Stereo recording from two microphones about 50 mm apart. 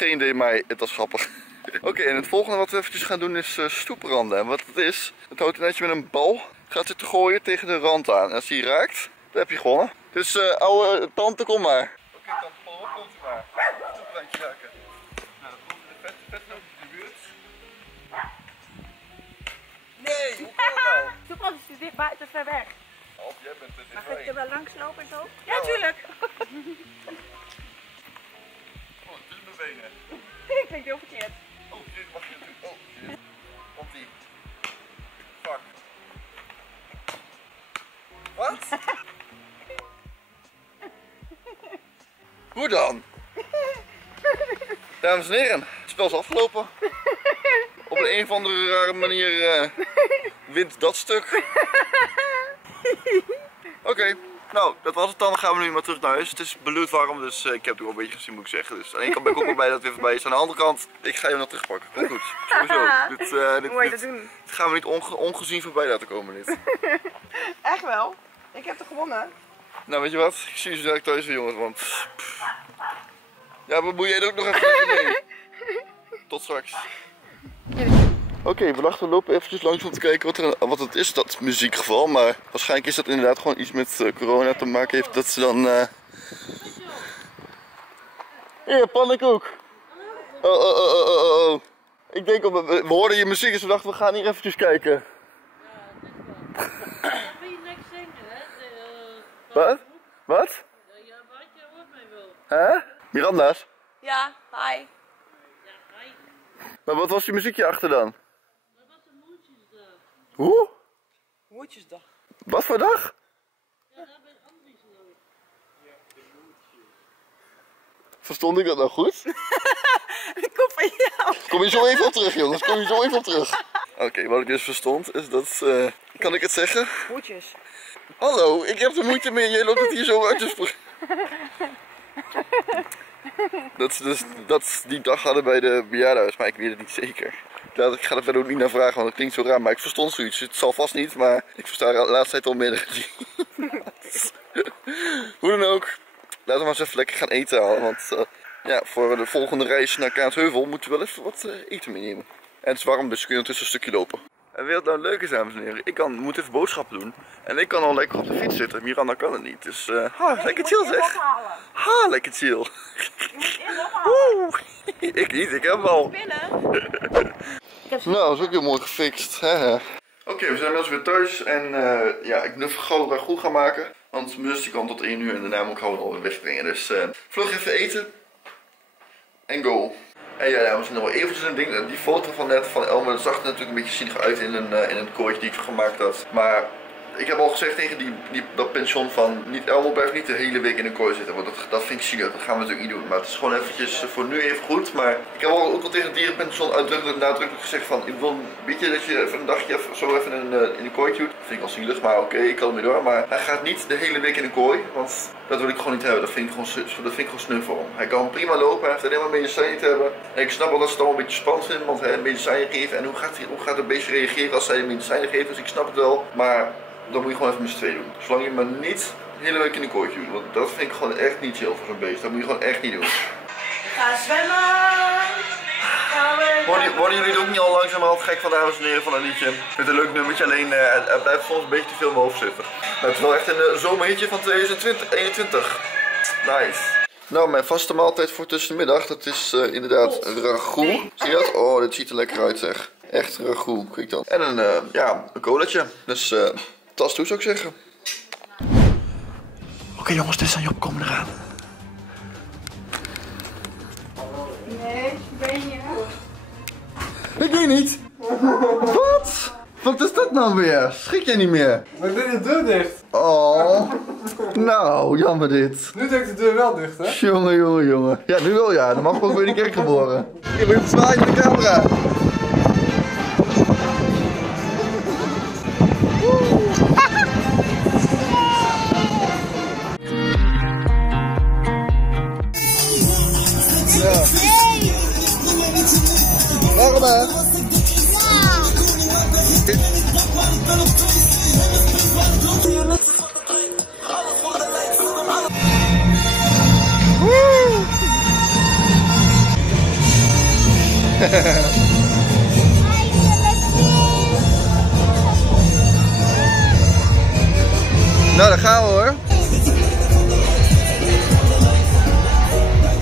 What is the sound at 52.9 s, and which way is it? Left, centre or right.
Speech, left.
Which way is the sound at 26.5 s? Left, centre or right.
Left.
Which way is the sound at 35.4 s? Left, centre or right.
Left.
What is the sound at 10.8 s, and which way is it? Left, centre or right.
Speech, left.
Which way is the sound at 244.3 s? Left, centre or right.
Centre.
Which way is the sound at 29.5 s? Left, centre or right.
Centre.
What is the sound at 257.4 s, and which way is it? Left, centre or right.
A woman's voice, left.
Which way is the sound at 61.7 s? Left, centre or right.
Left.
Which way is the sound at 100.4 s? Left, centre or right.
Left.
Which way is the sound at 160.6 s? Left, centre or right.
Centre.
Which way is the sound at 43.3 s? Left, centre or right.
Left.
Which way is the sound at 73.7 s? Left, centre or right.
Centre.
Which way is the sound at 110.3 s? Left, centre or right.
Right.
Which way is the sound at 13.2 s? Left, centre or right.
Left.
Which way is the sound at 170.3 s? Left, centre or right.
Left.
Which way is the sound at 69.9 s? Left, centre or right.
Centre.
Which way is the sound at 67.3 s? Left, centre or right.
Centre.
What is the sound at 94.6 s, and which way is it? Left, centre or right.
Speech, left.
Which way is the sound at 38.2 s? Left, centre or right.
Centre.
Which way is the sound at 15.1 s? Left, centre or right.
Centre.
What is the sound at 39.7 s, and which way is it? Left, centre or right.
Music, left.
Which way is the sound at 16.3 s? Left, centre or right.
Centre.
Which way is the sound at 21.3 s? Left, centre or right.
Left.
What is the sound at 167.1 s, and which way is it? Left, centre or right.
Speech, centre.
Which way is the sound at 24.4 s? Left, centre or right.
Left.